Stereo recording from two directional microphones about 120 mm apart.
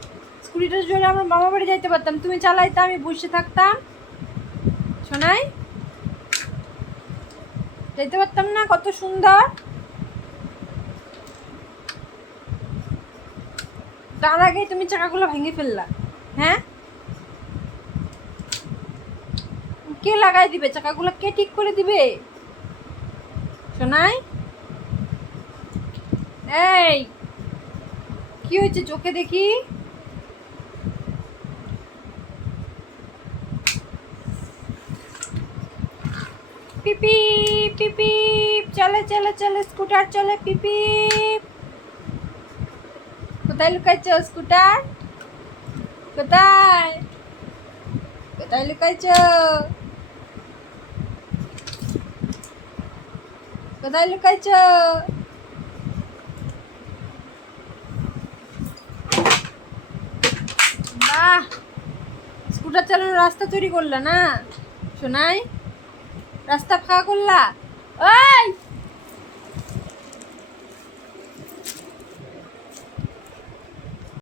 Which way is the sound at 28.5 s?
5° left (ahead or behind).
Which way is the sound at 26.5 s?
15° left (ahead or behind).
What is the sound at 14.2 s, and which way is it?
A woman's voice, 15° left (ahead or behind).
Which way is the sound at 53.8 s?
35° left (ahead or behind).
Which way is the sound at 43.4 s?
15° left (ahead or behind).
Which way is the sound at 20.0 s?
10° left (ahead or behind).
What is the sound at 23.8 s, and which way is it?
A woman's voice, 15° left (ahead or behind).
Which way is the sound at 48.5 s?
30° left (ahead or behind).